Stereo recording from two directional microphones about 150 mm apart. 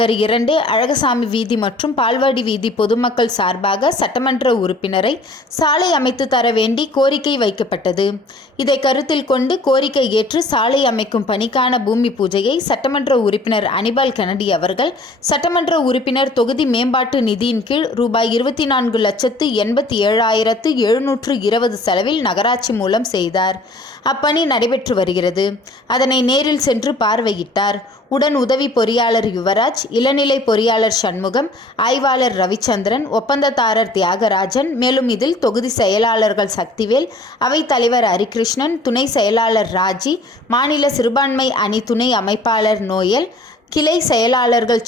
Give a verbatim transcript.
Number இரண்டு அழகசாமி வீதி மற்றும் பால்வாடி வீதி பொதுமக்கள் சார்பாக சட்டமன்ற உறுப்பினரை சாலை அமைத்து தர வேண்டி கோரிக்கை வைக்கப்பட்டது. இதை கருத்தில் கொண்டு கோரிக்கை ஏற்று சாலை அமைக்கும் பணிக்கான பூமி பூஜையை சட்டமன்ற உறுப்பினர் அனிபால் கெனடி அவர்கள் சட்டமன்ற உறுப்பினர் தொகுதி மேம்பாட்டு நிதியின் கீழ் ரூபாய் இருபத்தி நான்கு லட்சத்து எண்பத்தி ஏழாயிரத்து எழுநூற்று இருபது செலவில் நகராட்சி மூலம் செய்தார். அப்பணி நடைபெற்று வருகிறது. அதனை நேரில் சென்று பார்வையிட்டார். உடன் உதவி பொறியாளர் யுவராஜ், இளநிலை பொறியாளர் சண்முகம், ஆய்வாளர் ரவிச்சந்திரன், ஒப்பந்ததாரர் தியாகராஜன், மேலும் இதில் தொகுதி செயலாளர்கள் சக்திவேல், அவைத்தலைவர் ஹரிகிருஷ்ணன், துணை செயலாளர் ராஜி, மாநில சிறுபான்மை அணி துணை அமைப்பாளர் நோயல், கிளை செயலாளர்கள்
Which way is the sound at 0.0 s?
35° left (ahead or behind).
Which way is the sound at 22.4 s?
25° left (ahead or behind).